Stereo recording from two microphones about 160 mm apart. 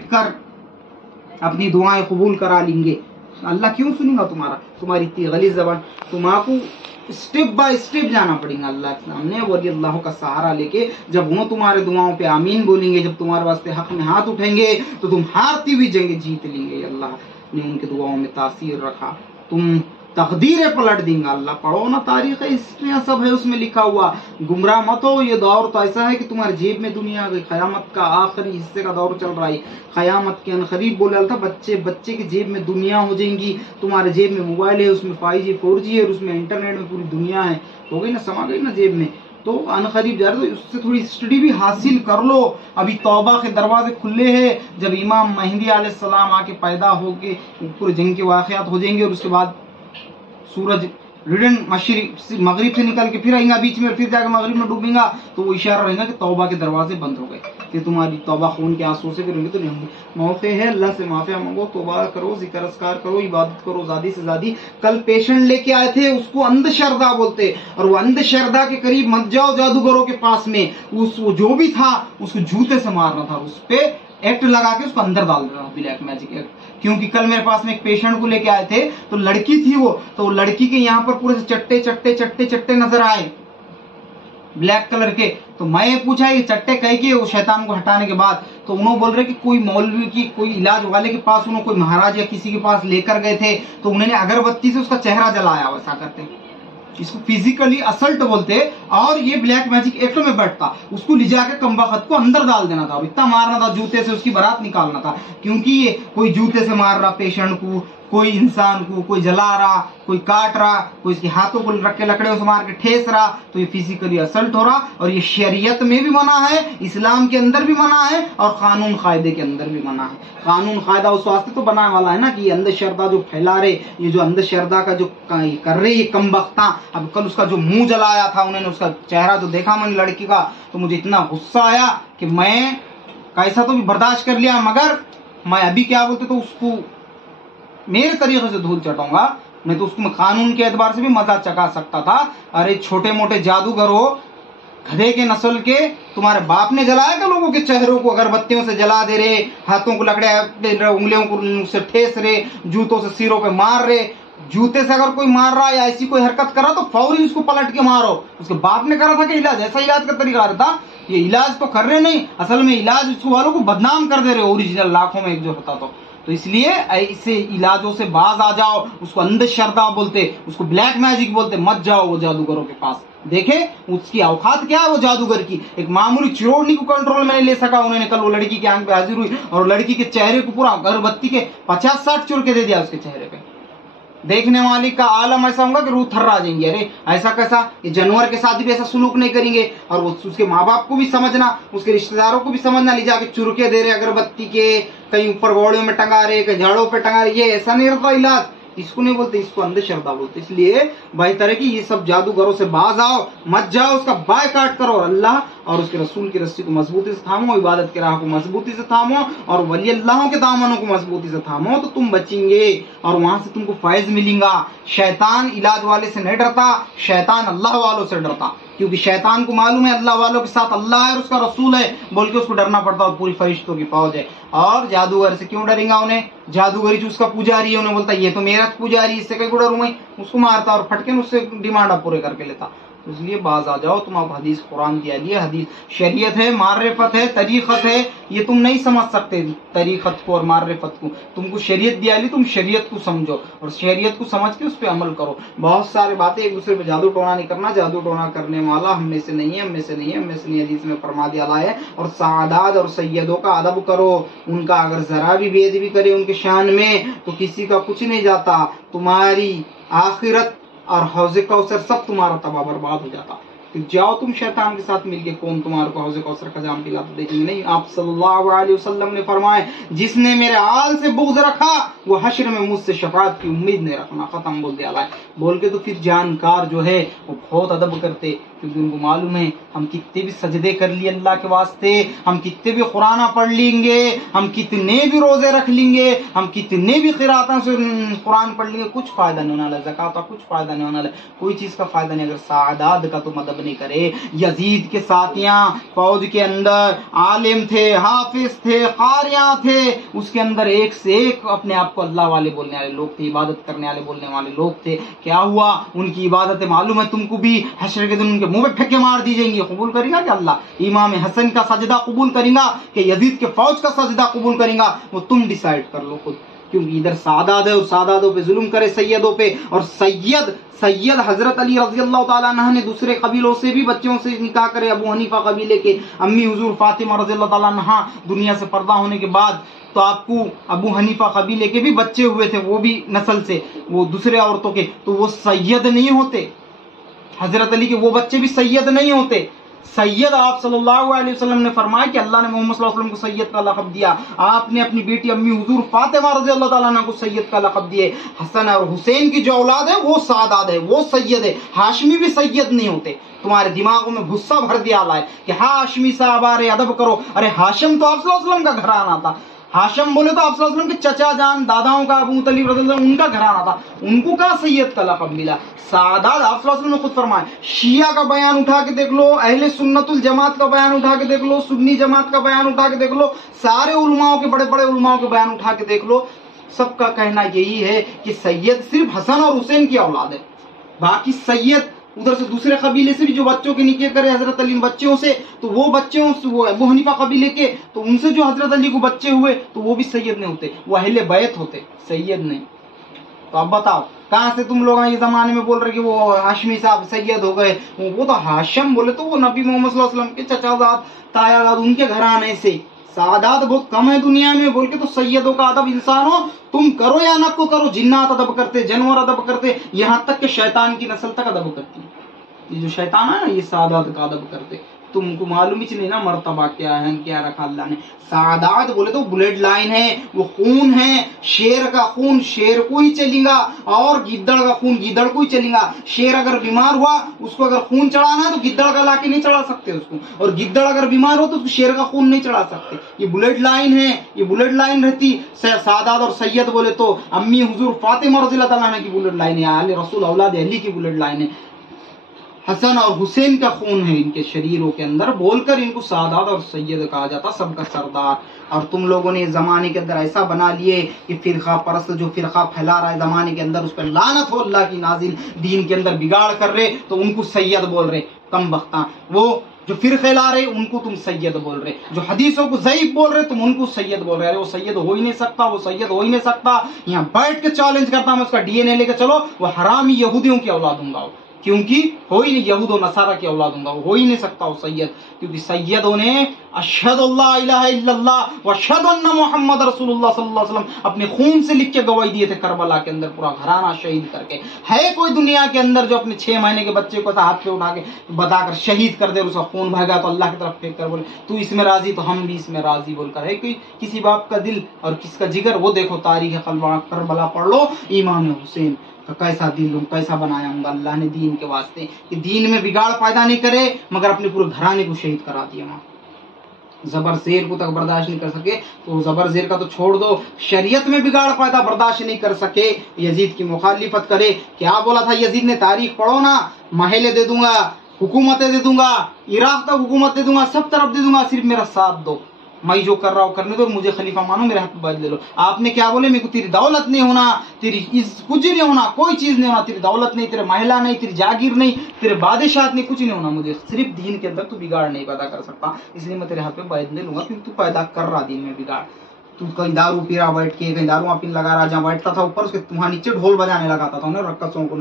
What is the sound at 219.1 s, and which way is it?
Speech, centre (ahead or behind).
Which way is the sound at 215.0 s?
20° left (ahead or behind).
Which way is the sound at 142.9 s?
20° left (ahead or behind).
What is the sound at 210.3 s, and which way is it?
Speech, centre (ahead or behind).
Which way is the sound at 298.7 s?
20° left (ahead or behind).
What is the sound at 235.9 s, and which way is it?
Speech, centre (ahead or behind).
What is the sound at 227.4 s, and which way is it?
Speech, centre (ahead or behind).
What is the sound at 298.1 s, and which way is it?
Speech, centre (ahead or behind).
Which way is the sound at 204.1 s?
Centre (ahead or behind).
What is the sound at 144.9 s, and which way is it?
Speech, centre (ahead or behind).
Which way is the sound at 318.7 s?
Centre (ahead or behind).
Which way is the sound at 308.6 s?
20° left (ahead or behind).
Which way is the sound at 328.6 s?
20° left (ahead or behind).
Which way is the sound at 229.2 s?
Centre (ahead or behind).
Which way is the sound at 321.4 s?
Centre (ahead or behind).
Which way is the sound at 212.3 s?
Centre (ahead or behind).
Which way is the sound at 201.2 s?
Centre (ahead or behind).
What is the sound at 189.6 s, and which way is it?
Speech, centre (ahead or behind).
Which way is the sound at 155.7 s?
Centre (ahead or behind).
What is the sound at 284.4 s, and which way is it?
A man's voice, 20° left (ahead or behind).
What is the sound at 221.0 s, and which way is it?
A man's voice, 20° left (ahead or behind).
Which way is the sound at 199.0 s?
Centre (ahead or behind).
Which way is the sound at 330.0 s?
Centre (ahead or behind).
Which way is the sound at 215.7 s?
Centre (ahead or behind).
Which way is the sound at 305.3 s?
20° left (ahead or behind).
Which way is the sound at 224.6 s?
Centre (ahead or behind).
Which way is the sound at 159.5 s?
Centre (ahead or behind).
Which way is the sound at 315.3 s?
Centre (ahead or behind).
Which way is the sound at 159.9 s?
20° left (ahead or behind).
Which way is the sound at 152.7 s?
Centre (ahead or behind).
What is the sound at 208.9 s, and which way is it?
Speech, centre (ahead or behind).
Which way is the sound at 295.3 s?
20° left (ahead or behind).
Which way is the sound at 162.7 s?
20° left (ahead or behind).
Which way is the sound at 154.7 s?
20° left (ahead or behind).